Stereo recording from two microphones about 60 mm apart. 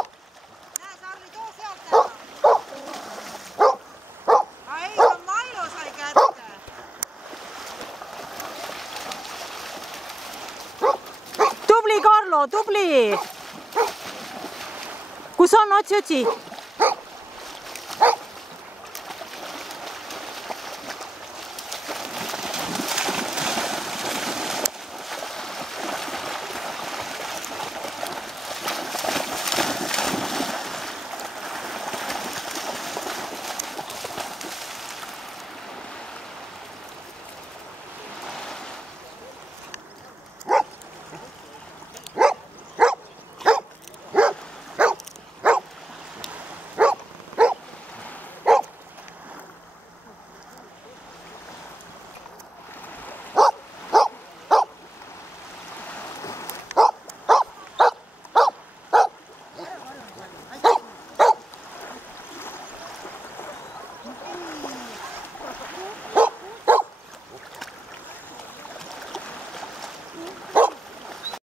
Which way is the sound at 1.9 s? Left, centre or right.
Centre.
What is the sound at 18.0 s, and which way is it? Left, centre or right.
Dog, right.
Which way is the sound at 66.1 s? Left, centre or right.
Right.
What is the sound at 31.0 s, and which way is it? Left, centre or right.
Stream, centre.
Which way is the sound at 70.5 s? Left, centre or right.
Right.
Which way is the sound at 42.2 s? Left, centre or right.
Centre.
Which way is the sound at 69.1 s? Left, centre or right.
Centre.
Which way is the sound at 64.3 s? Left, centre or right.
Left.